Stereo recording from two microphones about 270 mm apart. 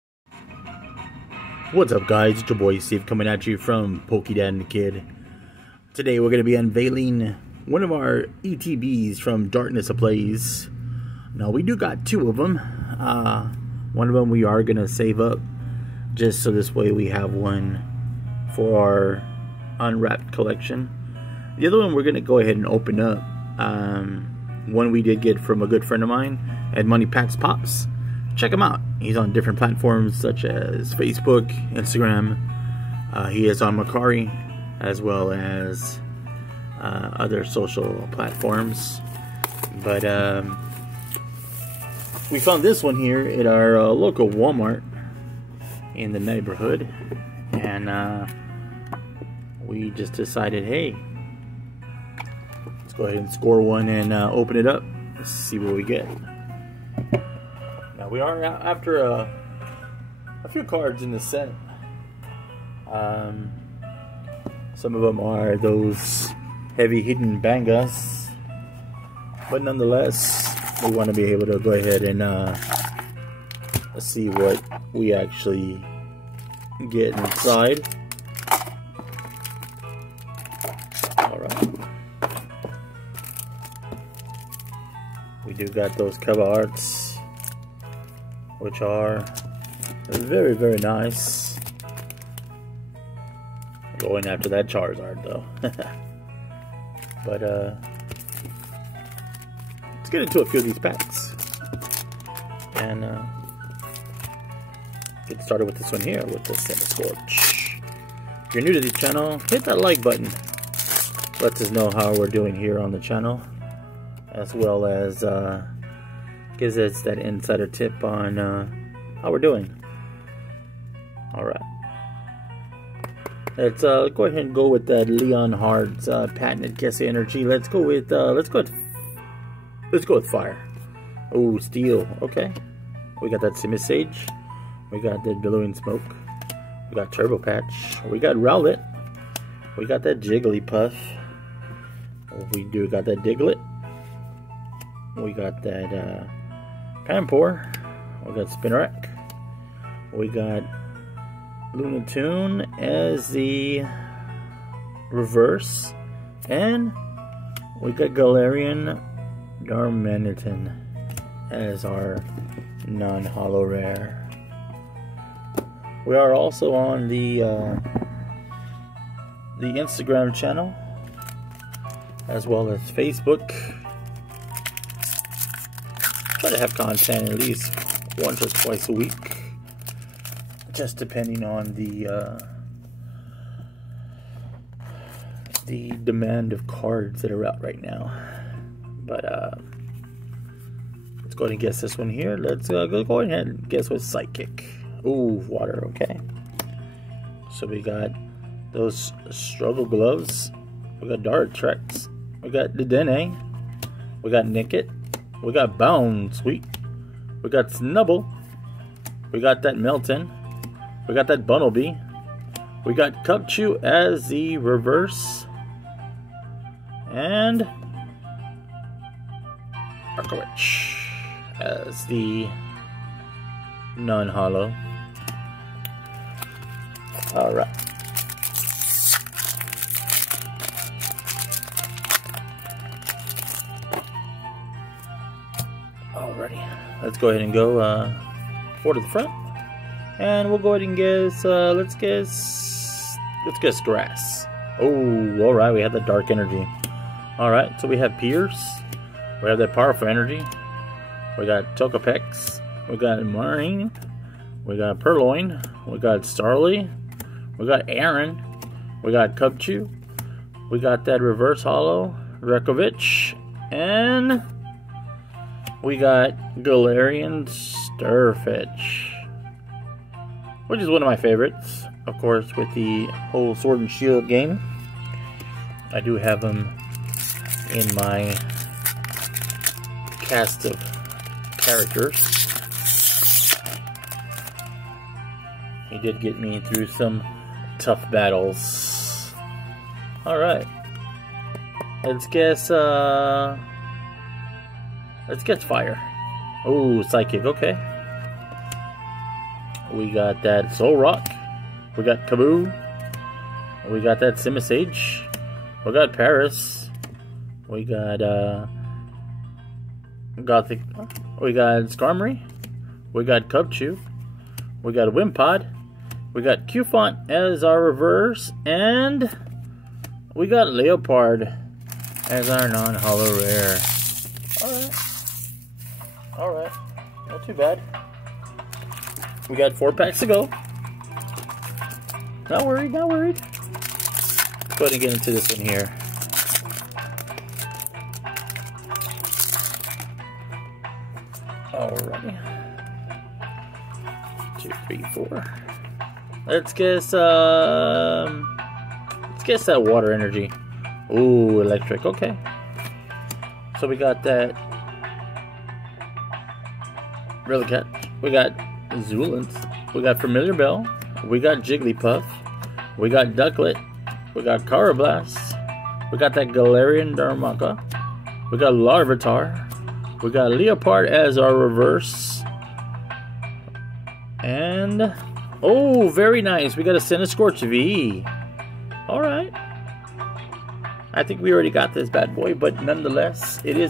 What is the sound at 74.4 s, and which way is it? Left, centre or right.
Speech, centre.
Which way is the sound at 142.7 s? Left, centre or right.
Centre.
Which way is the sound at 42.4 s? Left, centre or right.
Centre.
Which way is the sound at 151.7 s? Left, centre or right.
Centre.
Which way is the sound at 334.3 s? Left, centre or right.
Centre.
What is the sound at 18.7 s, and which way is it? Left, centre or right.
Speech, centre.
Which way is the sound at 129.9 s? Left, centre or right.
Centre.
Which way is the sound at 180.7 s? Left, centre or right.
Centre.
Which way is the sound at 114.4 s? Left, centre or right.
Centre.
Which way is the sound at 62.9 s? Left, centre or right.
Centre.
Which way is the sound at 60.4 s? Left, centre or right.
Centre.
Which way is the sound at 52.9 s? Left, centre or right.
Centre.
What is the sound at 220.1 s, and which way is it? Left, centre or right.
Speech, centre.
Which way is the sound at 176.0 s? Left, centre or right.
Centre.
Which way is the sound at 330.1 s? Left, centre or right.
Centre.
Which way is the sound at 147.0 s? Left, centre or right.
Centre.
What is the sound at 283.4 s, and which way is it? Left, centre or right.
Music, centre.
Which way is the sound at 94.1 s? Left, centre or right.
Centre.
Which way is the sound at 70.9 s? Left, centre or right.
Centre.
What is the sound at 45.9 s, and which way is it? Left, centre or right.
Speech, centre.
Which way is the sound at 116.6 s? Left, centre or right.
Centre.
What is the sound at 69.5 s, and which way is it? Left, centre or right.
Speech, centre.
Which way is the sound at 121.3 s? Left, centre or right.
Centre.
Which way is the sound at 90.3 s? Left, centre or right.
Centre.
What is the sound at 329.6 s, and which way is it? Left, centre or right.
Speech, centre.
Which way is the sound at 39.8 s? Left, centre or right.
Centre.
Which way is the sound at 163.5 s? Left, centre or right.
Right.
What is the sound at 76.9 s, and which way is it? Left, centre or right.
Speech, centre.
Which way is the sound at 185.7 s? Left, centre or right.
Centre.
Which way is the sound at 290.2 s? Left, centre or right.
Centre.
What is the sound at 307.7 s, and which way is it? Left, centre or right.
Speech, centre.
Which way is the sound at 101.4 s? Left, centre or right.
Centre.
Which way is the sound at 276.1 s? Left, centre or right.
Centre.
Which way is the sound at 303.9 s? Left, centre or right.
Centre.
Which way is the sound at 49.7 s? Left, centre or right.
Centre.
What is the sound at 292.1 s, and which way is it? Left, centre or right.
Speech, centre.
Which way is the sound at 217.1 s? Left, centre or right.
Centre.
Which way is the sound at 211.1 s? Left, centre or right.
Centre.